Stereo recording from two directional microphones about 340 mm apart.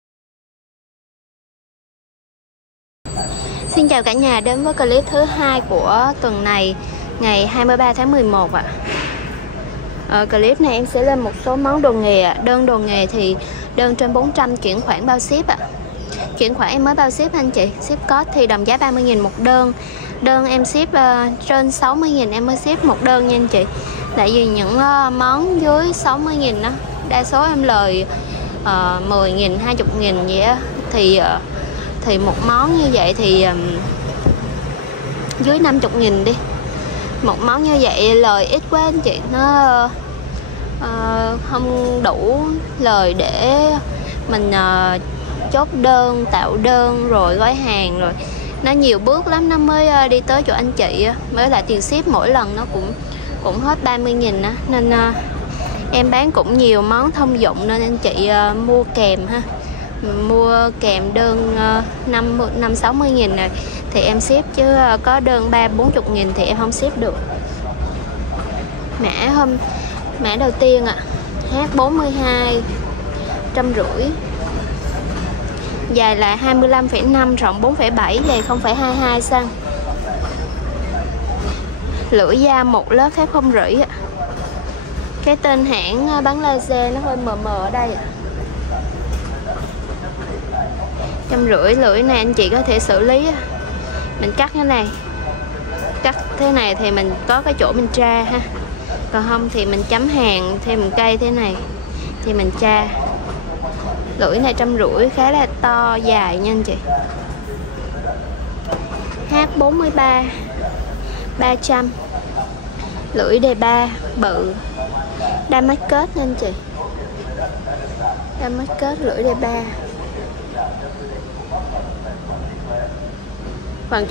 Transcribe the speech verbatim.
Xin chào cả nhà đến với clip thứ hai của tuần này, ngày hai mươi ba tháng mười một ạ. Ở clip này em sẽ lên một số món đồ nghề ạ. Đơn đồ nghề thì đơn trên bốn trăm, chuyển khoản bao ship ạ. Chuyển khoản em mới bao ship anh chị. Ship code thì đồng giá ba mươi nghìn một đơn. Đơn em ship uh, trên sáu mươi nghìn em mới ship một đơn nha anh chị. Tại vì những uh, món dưới sáu mươi nghìn đó, đa số em lời uh, mười nghìn, hai mươi nghìn vậy á. Thì uh, thì một món như vậy thì um, dưới năm mươi nghìn đi, một món như vậy lời ít quá anh chị, nó uh, không đủ lời để mình uh, chốt đơn, tạo đơn rồi gói hàng, rồi nó nhiều bước lắm nó mới uh, đi tới chỗ anh chị. Với lại tiền ship mỗi lần nó cũng cũng hết ba mươi nghìn á, nên uh, em bán cũng nhiều món thông dụng nên anh chị uh, mua kèm ha. Mua kèm đơn năm sáu mươi nghìn này thì em ship, chứ có đơn ba bốn mươi nghìn thì em không ship được. Mã hôm mã đầu tiên ạ, à, H bốn mươi hai trăm rưỡi, dài là hai mươi lăm phẩy năm, rộng bốn phẩy bảy, dày không phẩy hai mươi hai xăng. Lưỡi da một lớp phép không rỉ ạ. Cái tên hãng bán laser nó hơi mờ mờ ở đây ạ. Trăm rưỡi, lưỡi này anh chị có thể xử lý, mình cắt cái này, cắt thế này thì mình có cái chỗ mình tra ha, còn không thì mình chấm hàng thêm một cây thế này thì mình tra. Lưỡi này trăm rưỡi, khá là to dài nha anh chị. H bốn mươi ba ba trăm, lưỡi đề ba bự, đa mát kết nha anh chị, đa mát kết, lưỡi đề ba.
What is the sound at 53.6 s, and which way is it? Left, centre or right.
A woman's voice, centre.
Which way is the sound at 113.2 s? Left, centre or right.
Centre.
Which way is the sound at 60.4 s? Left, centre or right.
Left.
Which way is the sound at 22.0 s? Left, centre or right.
Centre.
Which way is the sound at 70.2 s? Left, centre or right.
Centre.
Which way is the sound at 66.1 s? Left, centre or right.
Centre.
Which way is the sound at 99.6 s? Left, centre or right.
Left.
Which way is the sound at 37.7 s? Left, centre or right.
Centre.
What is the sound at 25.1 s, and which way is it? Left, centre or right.
A woman's voice, centre.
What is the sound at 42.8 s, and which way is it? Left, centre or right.
A woman's voice, centre.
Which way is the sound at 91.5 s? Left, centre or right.
Left.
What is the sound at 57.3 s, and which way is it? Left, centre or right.
Speech, centre.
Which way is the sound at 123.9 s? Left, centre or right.
Centre.